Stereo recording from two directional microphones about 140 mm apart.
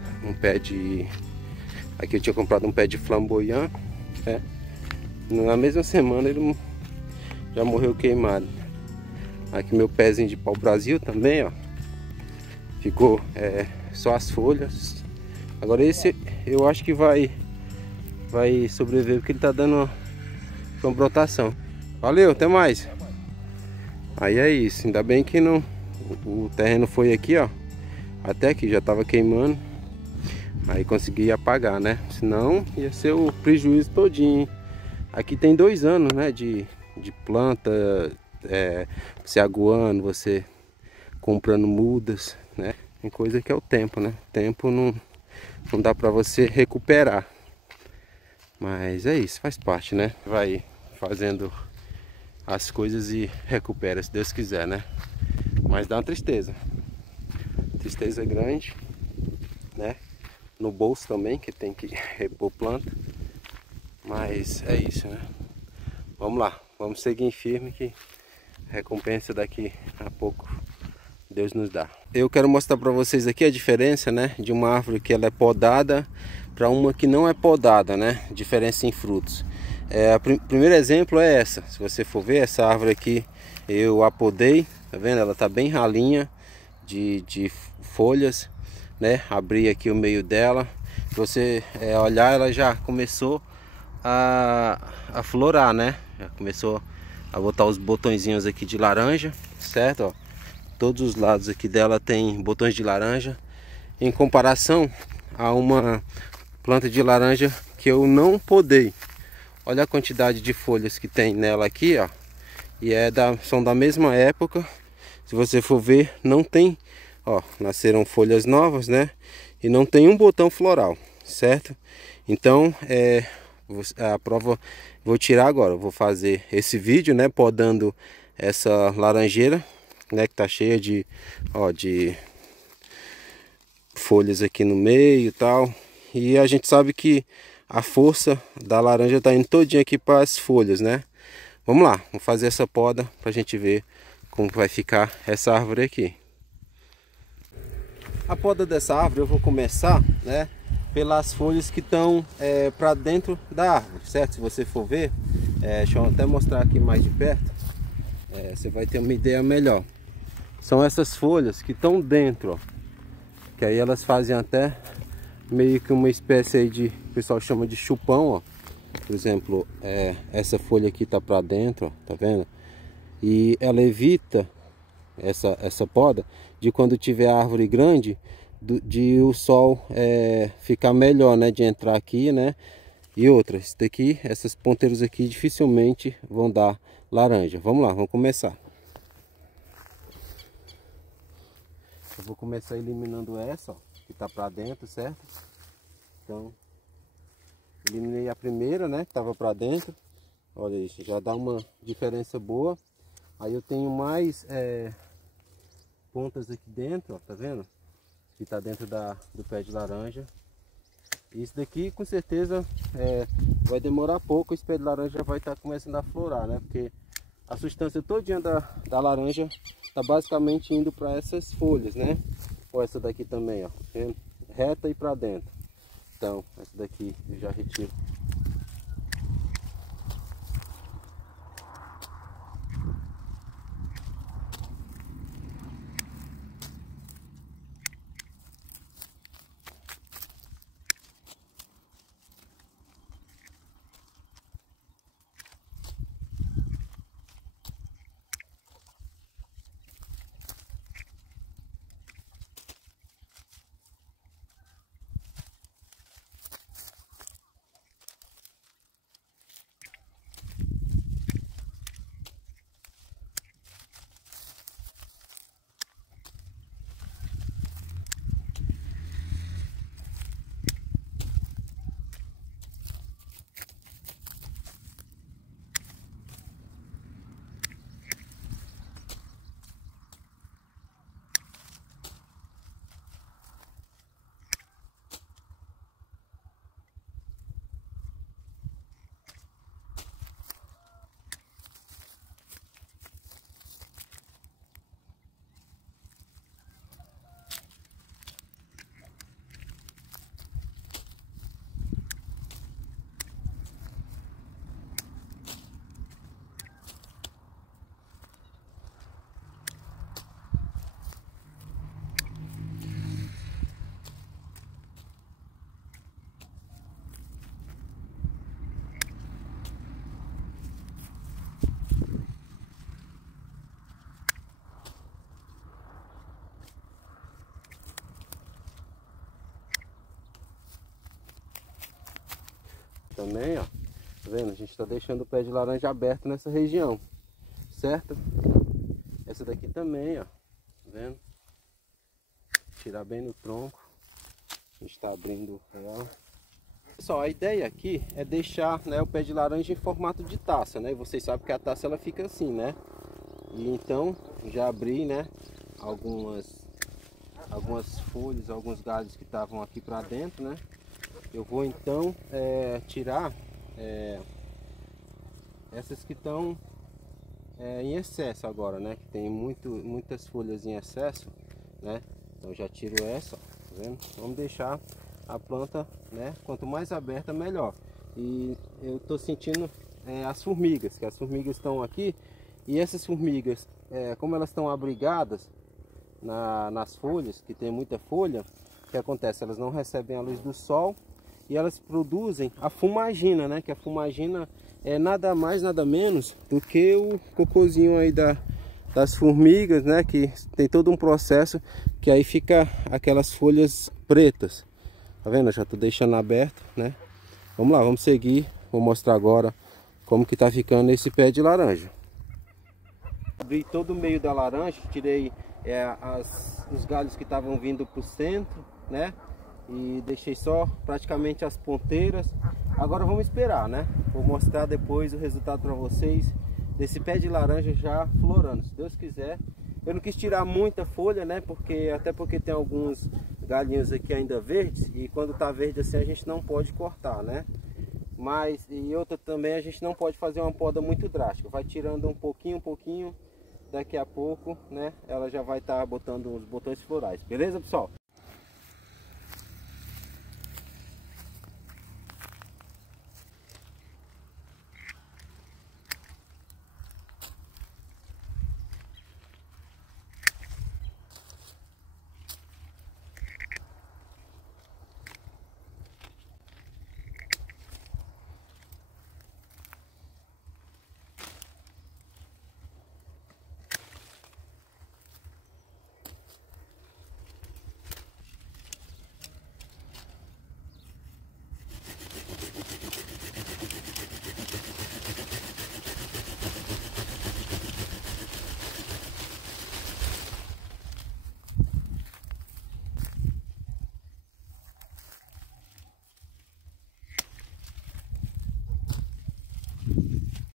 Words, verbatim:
um pé de... Aqui eu tinha comprado um pé de flamboyant, né? Na mesma semana ele já morreu queimado. Aqui meu pezinho de pau-brasil também, ó. Ficou é, só as folhas. Agora esse eu acho que vai vai sobreviver porque ele tá dando uma brotação. Valeu, até mais. Aí é isso, ainda bem que não, o terreno foi aqui, ó. Até que já tava queimando. Aí consegui apagar, né? Senão ia ser o prejuízo todinho. Aqui tem dois anos, né? De, de planta, é, você aguando, você comprando mudas, né? Tem coisa que é o tempo, né? O tempo não, não dá pra você recuperar. Mas é isso, faz parte, né? Vai fazendo as coisas e recupera, se Deus quiser, né? Mas dá uma tristeza. Tristeza grande, né? No bolso também, que tem que repor planta. Mas é isso, né? Vamos lá, vamos seguir firme que a recompensa daqui a pouco Deus nos dá. Eu quero mostrar para vocês aqui a diferença, né? De uma árvore que ela é podada para uma que não é podada, né? Diferença em frutos. É, o pr primeiro exemplo é essa. Se você for ver, essa árvore aqui eu a podei, tá vendo? Ela tá bem ralinha de, de folhas, né? Abri aqui o meio dela. Se você é, olhar, ela já começou a, a florar, né? Já começou a botar os botõezinhos aqui de laranja, certo? Ó, todos os lados aqui dela tem botões de laranja. Em comparação a uma planta de laranja que eu não podei. Olha a quantidade de folhas que tem nela aqui, ó. E é da, são da mesma época. Se você for ver, não tem, ó, nasceram folhas novas, né? E não tem um botão floral, certo? Então, é, a prova vou tirar agora. Vou fazer esse vídeo, né? Podando essa laranjeira, né? Que tá cheia de, ó, de folhas aqui no meio e tal. E a gente sabe que a força da laranja tá indo todinha aqui para as folhas, né? Vamos lá, vamos fazer essa poda para a gente ver como vai ficar essa árvore aqui. A poda dessa árvore eu vou começar, né, pelas folhas que estão é, para dentro da árvore, certo? Se você for ver, é, deixa eu até mostrar aqui mais de perto, é, você vai ter uma ideia melhor. São essas folhas que estão dentro, ó, que aí elas fazem até meio que uma espécie aí de, o pessoal chama de chupão, ó. Por exemplo, é, essa folha aqui tá para dentro, ó, tá vendo? E ela evita essa, essa poda de quando tiver árvore grande, do, de o sol é, ficar melhor, né? De entrar aqui, né? E outras, isso daqui, essas ponteiras aqui dificilmente vão dar laranja. Vamos lá, vamos começar. Eu vou começar eliminando essa, ó, que tá para dentro, certo? Então, eliminei a primeira, né, que tava para dentro. Olha isso, já dá uma diferença boa. Aí eu tenho mais é, pontas aqui dentro, ó, tá vendo? Que tá dentro da, do pé de laranja. Isso daqui com certeza é, vai demorar pouco. Esse pé de laranja vai estar tá começando a florar, né? Porque a substância todinha da, da laranja tá basicamente indo para essas folhas, né? Ou essa daqui também, ó, vendo? Reta e para dentro. Então, essa daqui eu já retiro. Também, ó, tá vendo? A gente está deixando o pé de laranja aberto nessa região, certo? Essa daqui também, ó, tá vendo? Tirar bem no tronco. A gente está abrindo ela. Pessoal, a ideia aqui é deixar, né, o pé de laranja em formato de taça, né? E vocês sabem que a taça ela fica assim, né? E então já abri, né, algumas algumas folhas, alguns galhos que estavam aqui para dentro, né? Eu vou então é, tirar é, essas que estão é, em excesso agora, né? Que tem muito, muitas folhas em excesso, né? Então já tiro essa, ó, tá vendo? Vamos deixar a planta, né? Quanto mais aberta, melhor. E eu tô sentindo é, as formigas, que as formigas estão aqui. E essas formigas, é, como elas estão abrigadas na, nas folhas, que tem muita folha, o que acontece? Elas não recebem a luz do sol. E elas produzem a fumagina, né? Que a fumagina é nada mais, nada menos do que o cocôzinho aí da, das formigas, né? Que tem todo um processo que aí fica aquelas folhas pretas. Tá vendo? Eu já tô deixando aberto, né? Vamos lá, vamos seguir. Vou mostrar agora como que tá ficando esse pé de laranja. Abri todo o meio da laranja, tirei é, as, os galhos que estavam vindo pro centro, né? E deixei só praticamente as ponteiras. Agora vamos esperar, né? Vou mostrar depois o resultado para vocês desse pé de laranja já florando, se Deus quiser. Eu não quis tirar muita folha, né? Porque até porque tem alguns galhinhos aqui ainda verdes e quando tá verde assim a gente não pode cortar, né? Mas e outra também, a gente não pode fazer uma poda muito drástica. Vai tirando um pouquinho, um pouquinho. Daqui a pouco, né? Ela já vai estar tá botando os botões florais, beleza, pessoal?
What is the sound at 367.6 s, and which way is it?
Speech, centre (ahead or behind).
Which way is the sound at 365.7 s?
Centre (ahead or behind).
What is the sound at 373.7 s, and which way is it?
Speech, 20° right (ahead or behind).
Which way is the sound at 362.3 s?
15° right (ahead or behind).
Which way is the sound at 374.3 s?
15° right (ahead or behind).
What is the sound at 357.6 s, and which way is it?
Speech, centre (ahead or behind).